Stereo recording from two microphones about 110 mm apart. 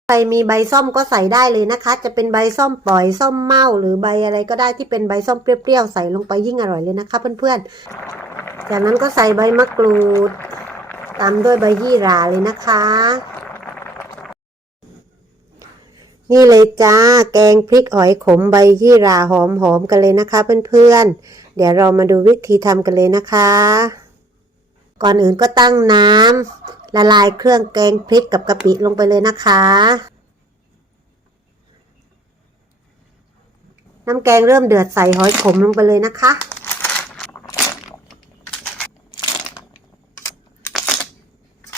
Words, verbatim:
ใครมีใบส้มก็ใส่ได้เลยนะคะจะเป็นใบส้มปล่อยส้มเม่าหรือใบอะไรก็ได้ที่เป็นใบส้มเปรี้ยวๆใส่ลงไปยิ่งอร่อยเลยนะคะเพื่อนๆจากนั้นก็ใส่ใบมะกรูดตามด้วยใบยี่หร่าเลยนะคะนี่เลยจ้าแกงพริกหอยขมใบยี่หร่าหอมๆกันเลยนะคะเพื่อนๆเดี๋ยวเรามาดูวิธีทำกันเลยนะคะก่อนอื่นก็ตั้งน้ำละลายเครื่องแกงพริกกับกะปิลงไปเลยนะคะน้ำแกงเริ่มเดือดใส่หอยขมลงไปเลยนะคะ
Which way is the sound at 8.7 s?
30° right (ahead or behind).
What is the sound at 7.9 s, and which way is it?
Speech, 25° left (ahead or behind).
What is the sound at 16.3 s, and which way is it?
A woman's voice, 30° right (ahead or behind).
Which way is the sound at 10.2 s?
15° left (ahead or behind).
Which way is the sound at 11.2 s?
35° right (ahead or behind).